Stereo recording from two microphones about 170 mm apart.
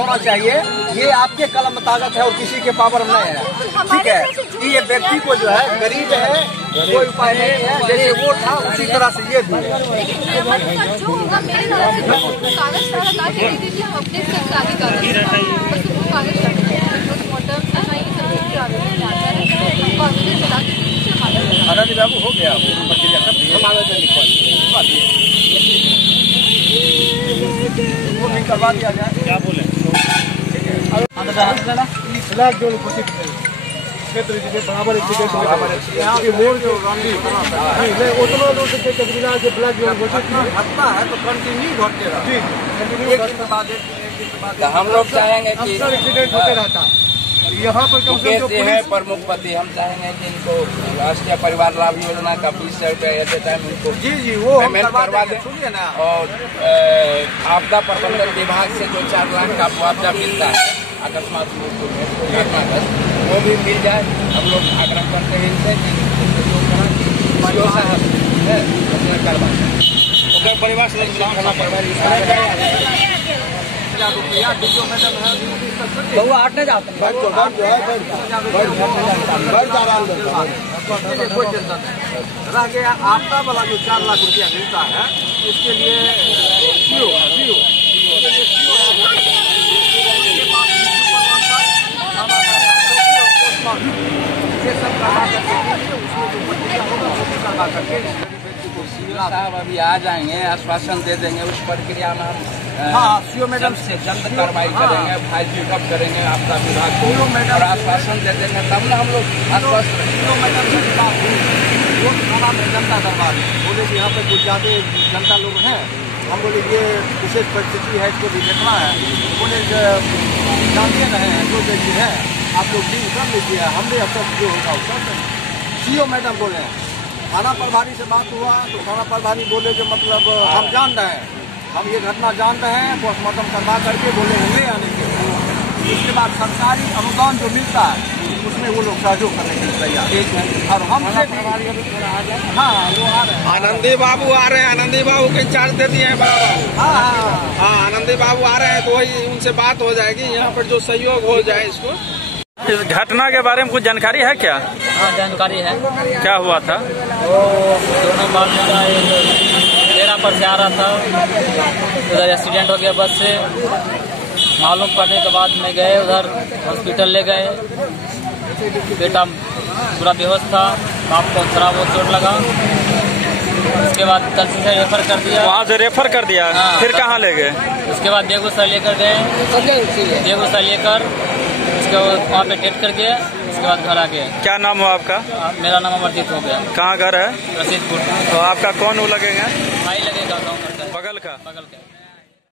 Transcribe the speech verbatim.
होना चाहिए। ये आपके कलम ताकत है और किसी के पावर में नहीं है। ठीक है कि ये व्यक्ति को जो है गरीब है, कोई उपाय नहीं है, जैसे वो था उसी तरह से ये भी बाबू हो गया वो भी करवा दिया जाए। क्या बोले क्षेत्र बराबर मोड़ जो उतना ब्लैक जो हटता है तो कंटिन्यू घटते रहता। हम लोग चाहेंगे कि एक्सीडेंट होते रहता यहाँ पर कम से कम है प्रमुख पति। हम चाहेंगे कि इनको राष्ट्रीय परिवार लाभ योजना का बीस सौ रुपया ऐसे टाइम इनको जी जी वो पेमेंट करवा दें। सुनिए ना, और आपदा प्रबंधन विभाग से जो चार लाख का मुआवजा मिलता है अकस्मात वो भी मिल जाए। हम लोग आग्रह करते हैं इनसे करवा परिवार से बहु आटने जाते हैं कोई टेंशन नहीं रह गया। आपदा वाला जो चार लाख रुपया मिलता है उसके लिए ये सब करवा करके उसमें जो मटेरियल होगा वो भी करवा करके साहब अभी आ जाएंगे, आश्वासन दे देंगे। उस प्रक्रिया में हम हाँ सीओ मैडम से जल्द कार्रवाई करेंगे, फाइल पिकअप करेंगे आपदा विभाग को और आश्वासन दे देंगे तब ना हम लोग आश्वासन सीओ मैडम से बात हुई वो थाना में जनता दरबार बोले कि यहाँ पे कुछ ज़्यादा जनता लोग हैं। हम बोले ये विशेष परिस्थिति है, इसको भी देखना है। बोले जानते रहे हैं जो व्यक्ति है आप लोग डील कर लीजिए, हमने अब तक जो होगा उसका सीओ मैडम बोले। थाना प्रभारी से बात हुआ तो थाना प्रभारी बोले कि मतलब हम जान रहे हैं, हम ये घटना जान रहे हैं, पोस्टमार्टम करवा करके बोले ले आने के। उसके बाद सरकारी अनुदान जो मिलता है उसमें वो लोग सहयोग करने के लिए तैयार है। और हम हाँ वो आ रहे हैं, आनंदी बाबू आ रहे हैं, आनंदी बाबू के चार्ज दे दिए हैं बराबर। हाँ हाँ हाँ आनंदी बाबू आ रहे हैं तो वही उनसे बात हो जाएगी, यहाँ पर जो सहयोग हो जाए इसको। इस घटना के बारे में कुछ जानकारी है क्या? हाँ जानकारी है। क्या हुआ था? वो दोनों बात का तेरह पर से आ रहा था, उधर एक्सीडेंट हो गया बस से। मालूम पड़ने के बाद में गए उधर हॉस्पिटल ले गए। बेटा पूरा बेहोश था, बाप को थोड़ा बहुत चोट लगा। उसके बाद कल से रेफर कर दिया। वहाँ से रेफर कर दिया? हाँ। फिर कहाँ ले गए? उसके बाद बेगूसराय लेकर गए, बेगूसराय लेकर उसके वहाँ पे डेट कर गया। उसके बाद घर आ गया। क्या नाम हुआ आपका? आ, मेरा नाम अमरजीत हो गया। कहाँ घर है? रशीदपुर। तो आपका कौन वो लगेगा? भाई लगेगा, गाँव बगल का बगल का।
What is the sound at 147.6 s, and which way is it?
Speech, 90° right.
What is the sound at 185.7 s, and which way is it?
Speech, 5° right (ahead or behind).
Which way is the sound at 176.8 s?
20° right (ahead or behind).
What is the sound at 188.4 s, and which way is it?
Speech, 15° right (ahead or behind).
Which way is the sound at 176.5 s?
Centre (ahead or behind).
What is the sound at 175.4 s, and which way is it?
Speech, 25° right (ahead or behind).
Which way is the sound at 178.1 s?
5° right (ahead or behind).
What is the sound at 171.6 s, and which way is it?
Speech, centre (ahead or behind).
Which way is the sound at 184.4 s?
20° right (ahead or behind).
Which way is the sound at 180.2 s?
40° right (ahead or behind).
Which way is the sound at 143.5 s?
65° right (ahead or behind).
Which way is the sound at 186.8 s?
15° right (ahead or behind).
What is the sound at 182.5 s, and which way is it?
Speech, 35° right (ahead or behind).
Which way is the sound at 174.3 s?
35° right (ahead or behind).